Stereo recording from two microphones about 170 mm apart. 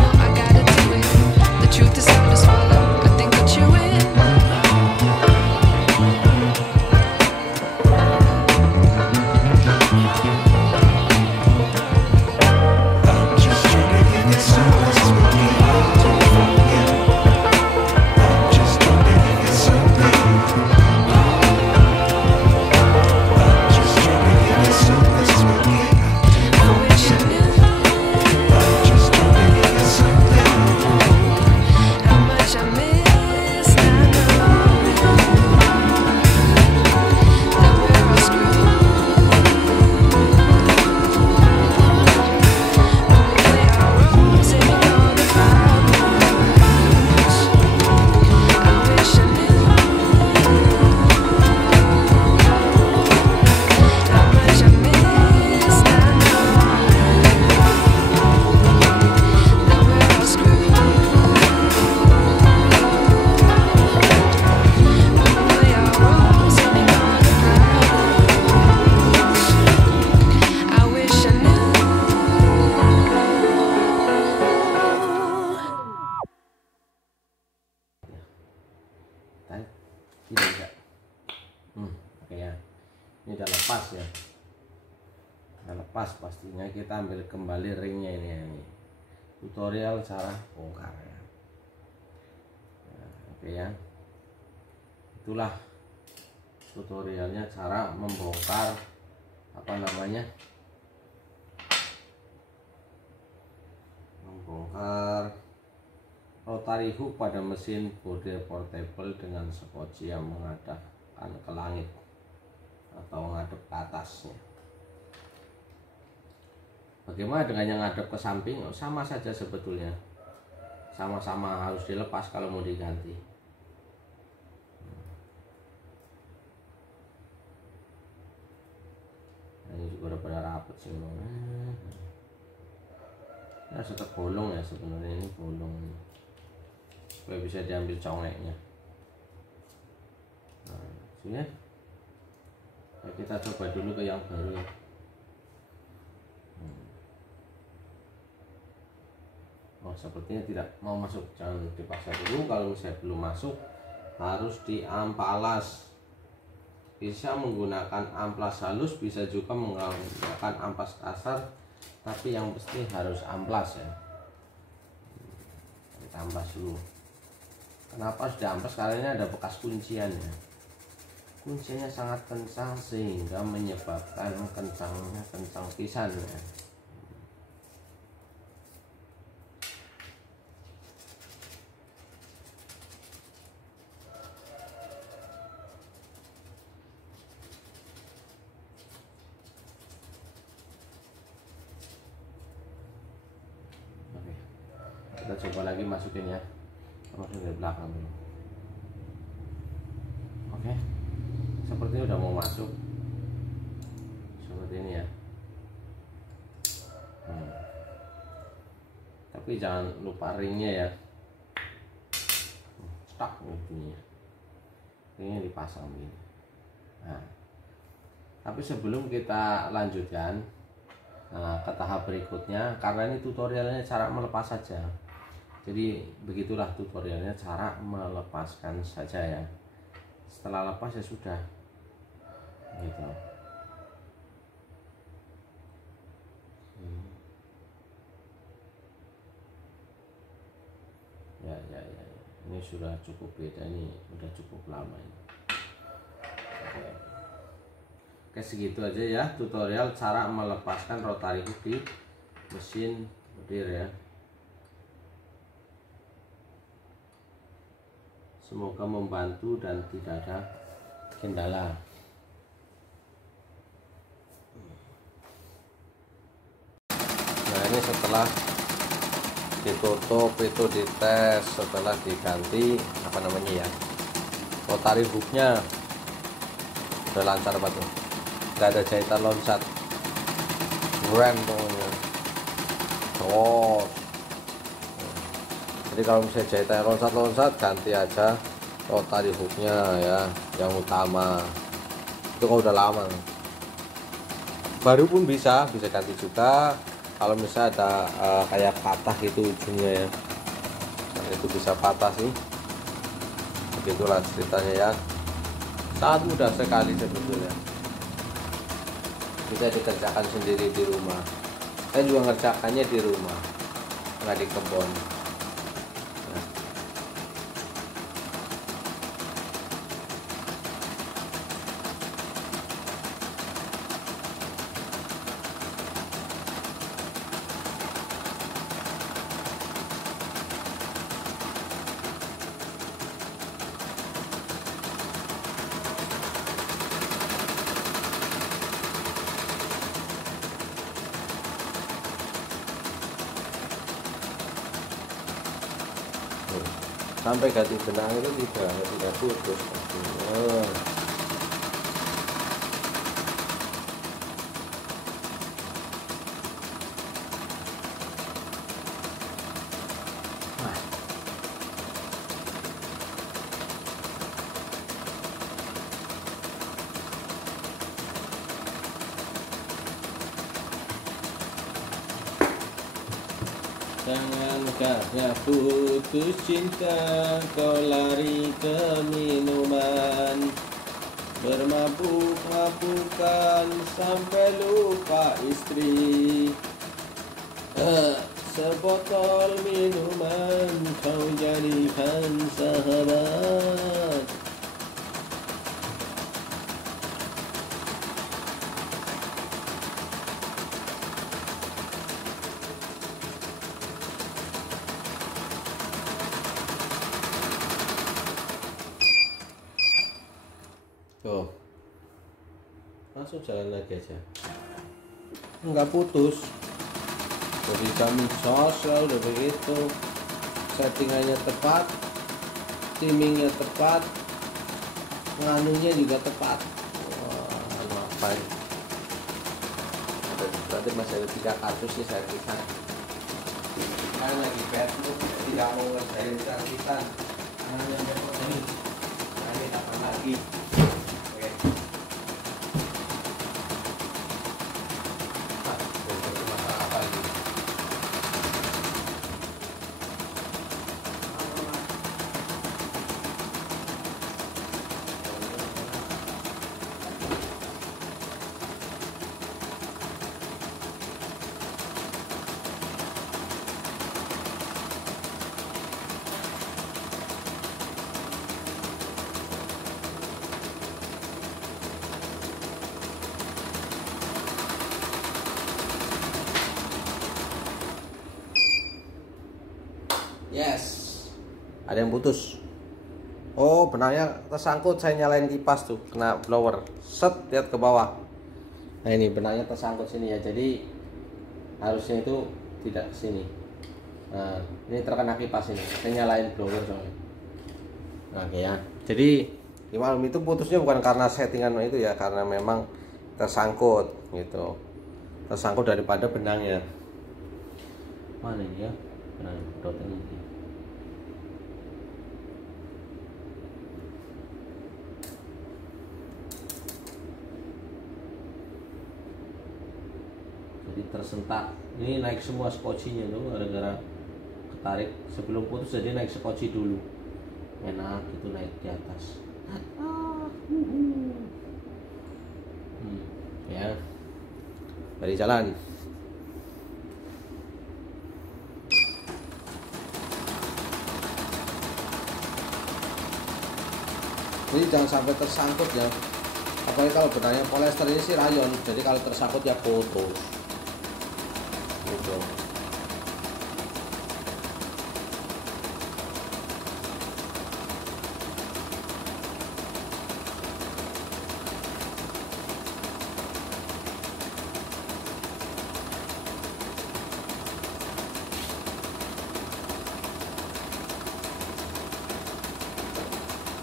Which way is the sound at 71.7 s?
Centre (ahead or behind).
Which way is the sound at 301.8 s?
5° left (ahead or behind).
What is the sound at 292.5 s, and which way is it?
Speech, 10° left (ahead or behind).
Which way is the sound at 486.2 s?
Centre (ahead or behind).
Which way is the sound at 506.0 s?
20° right (ahead or behind).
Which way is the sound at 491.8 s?
20° left (ahead or behind).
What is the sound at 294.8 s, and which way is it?
Speech, 5° left (ahead or behind).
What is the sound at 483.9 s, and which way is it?
Speech, 15° left (ahead or behind).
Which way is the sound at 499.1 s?
5° right (ahead or behind).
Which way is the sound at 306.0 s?
Centre (ahead or behind).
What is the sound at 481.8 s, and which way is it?
Speech, 5° left (ahead or behind).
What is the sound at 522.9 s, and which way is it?
Speech, 15° right (ahead or behind).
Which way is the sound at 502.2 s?
10° left (ahead or behind).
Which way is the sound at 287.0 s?
10° left (ahead or behind).